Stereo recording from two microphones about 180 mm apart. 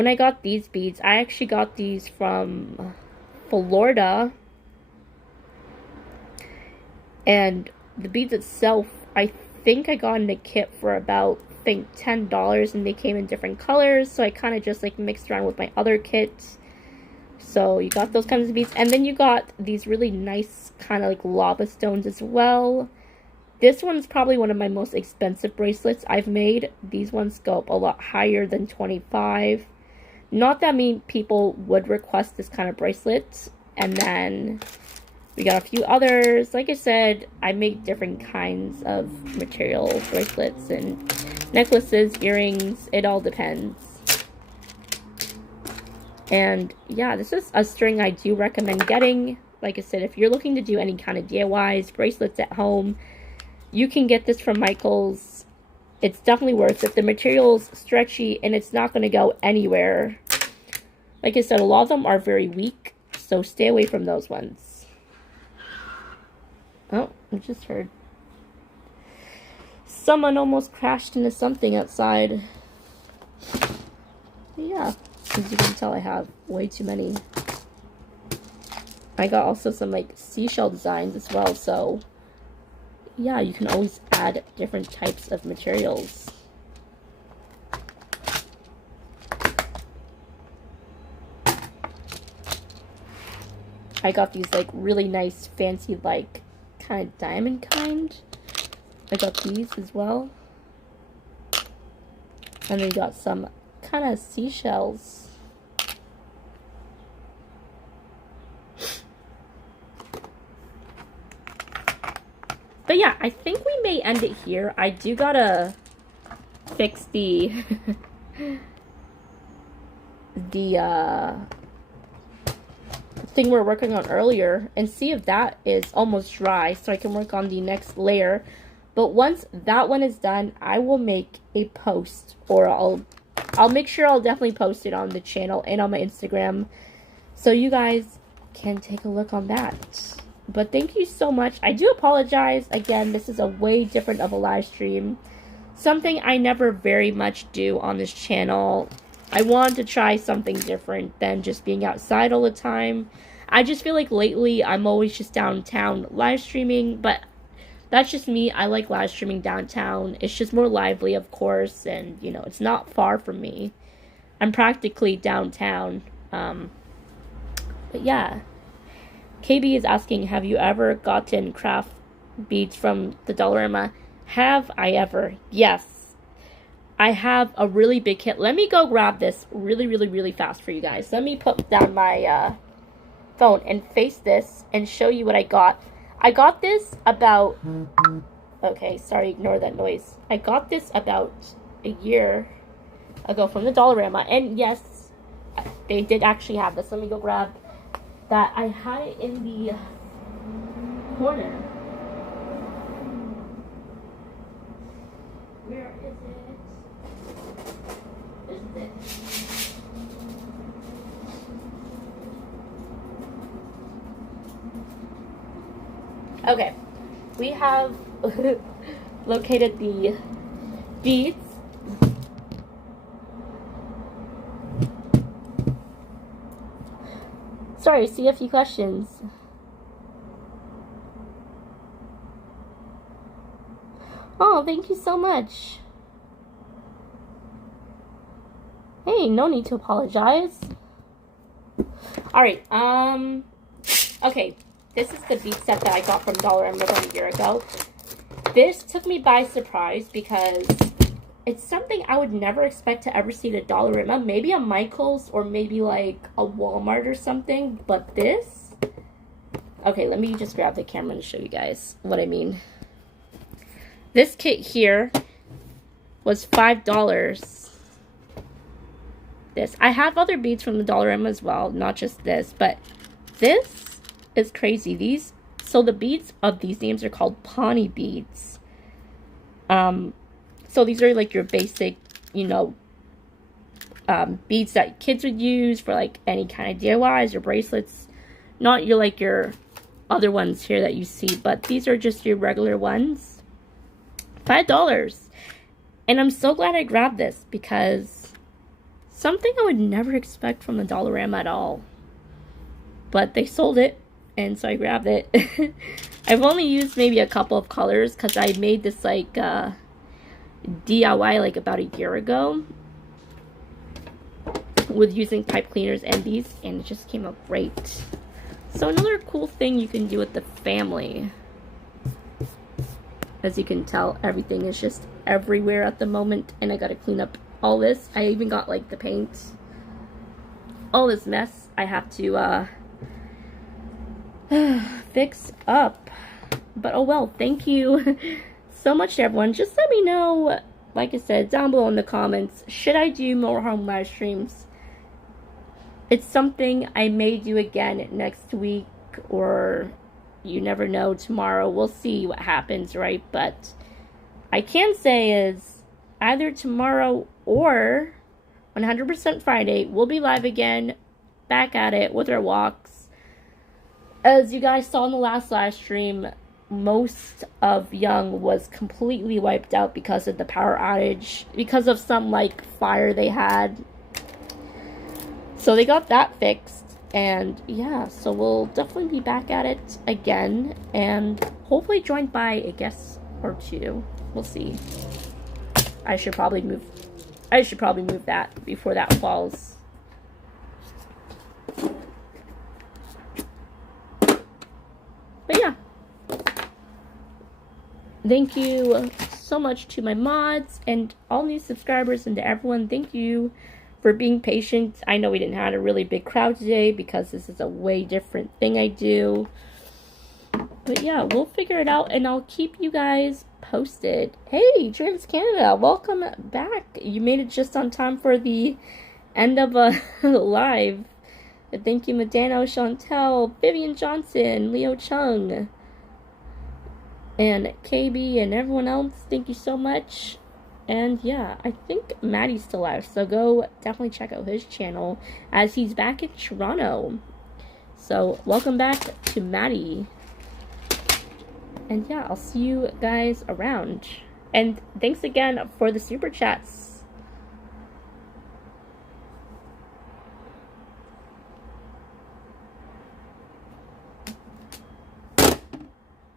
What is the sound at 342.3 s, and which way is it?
A woman's voice, 10° left (ahead or behind).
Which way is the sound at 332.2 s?
Centre (ahead or behind).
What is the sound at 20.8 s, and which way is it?
A woman's voice, 10° left (ahead or behind).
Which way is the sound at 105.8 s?
25° right (ahead or behind).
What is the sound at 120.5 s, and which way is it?
A woman's voice, 20° right (ahead or behind).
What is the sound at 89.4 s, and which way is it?
Crumpling, 20° right (ahead or behind).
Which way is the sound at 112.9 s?
10° right (ahead or behind).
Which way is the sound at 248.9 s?
35° right (ahead or behind).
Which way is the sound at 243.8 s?
45° right (ahead or behind).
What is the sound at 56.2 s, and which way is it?
Speech, 10° left (ahead or behind).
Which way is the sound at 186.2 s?
25° right (ahead or behind).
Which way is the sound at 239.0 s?
25° right (ahead or behind).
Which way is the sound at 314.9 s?
5° right (ahead or behind).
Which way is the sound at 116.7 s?
10° right (ahead or behind).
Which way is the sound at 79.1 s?
15° right (ahead or behind).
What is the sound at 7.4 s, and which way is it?
Speech, 55° left (ahead or behind).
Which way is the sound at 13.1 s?
10° left (ahead or behind).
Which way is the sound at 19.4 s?
55° left (ahead or behind).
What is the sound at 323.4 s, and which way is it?
Speech, 15° right (ahead or behind).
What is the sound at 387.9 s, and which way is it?
Speech, 15° left (ahead or behind).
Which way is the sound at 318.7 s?
10° right (ahead or behind).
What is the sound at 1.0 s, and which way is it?
A woman's voice, 15° left (ahead or behind).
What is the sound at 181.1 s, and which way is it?
A woman's voice, 40° right (ahead or behind).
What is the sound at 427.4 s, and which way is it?
Speech, 20° left (ahead or behind).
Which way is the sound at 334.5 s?
10° left (ahead or behind).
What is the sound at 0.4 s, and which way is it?
Speech, 55° left (ahead or behind).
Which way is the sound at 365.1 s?
25° left (ahead or behind).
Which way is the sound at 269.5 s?
Centre (ahead or behind).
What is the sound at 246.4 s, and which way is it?
Speech, 30° right (ahead or behind).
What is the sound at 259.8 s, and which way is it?
A woman's voice, 40° right (ahead or behind).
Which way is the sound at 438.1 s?
25° left (ahead or behind).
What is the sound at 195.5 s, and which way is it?
Speech, 35° right (ahead or behind).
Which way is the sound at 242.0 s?
30° right (ahead or behind).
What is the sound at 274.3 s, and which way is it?
A woman's voice, centre (ahead or behind).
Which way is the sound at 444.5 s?
Centre (ahead or behind).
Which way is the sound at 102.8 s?
25° right (ahead or behind).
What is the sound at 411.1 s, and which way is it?
A woman's voice, 35° left (ahead or behind).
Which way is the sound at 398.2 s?
25° left (ahead or behind).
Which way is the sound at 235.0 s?
25° right (ahead or behind).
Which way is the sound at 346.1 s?
15° left (ahead or behind).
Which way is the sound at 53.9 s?
5° left (ahead or behind).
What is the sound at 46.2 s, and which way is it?
Speech, 15° left (ahead or behind).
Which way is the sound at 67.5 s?
Centre (ahead or behind).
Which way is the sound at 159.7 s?
Centre (ahead or behind).